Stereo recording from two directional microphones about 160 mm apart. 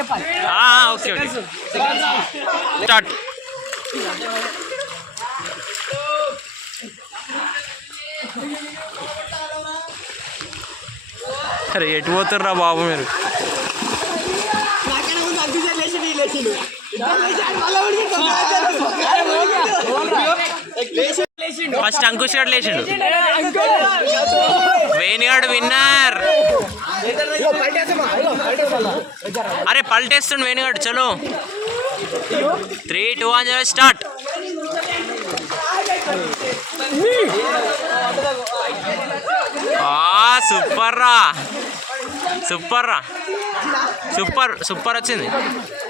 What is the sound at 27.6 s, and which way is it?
Speech, 75° right (ahead or behind).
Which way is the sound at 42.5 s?
5° right (ahead or behind).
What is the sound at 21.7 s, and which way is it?
Speech, 5° right (ahead or behind).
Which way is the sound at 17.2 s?
25° right (ahead or behind).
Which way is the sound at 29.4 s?
5° right (ahead or behind).